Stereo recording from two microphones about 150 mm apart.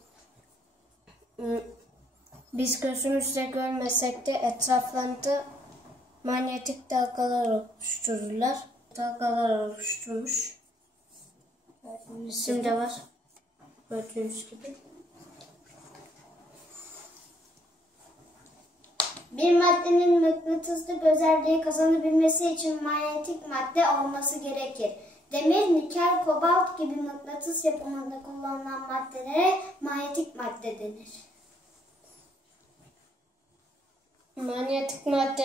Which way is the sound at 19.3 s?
10° left (ahead or behind).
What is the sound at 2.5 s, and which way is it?
A woman's voice, 20° right (ahead or behind).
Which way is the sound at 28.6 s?
10° left (ahead or behind).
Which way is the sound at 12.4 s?
Centre (ahead or behind).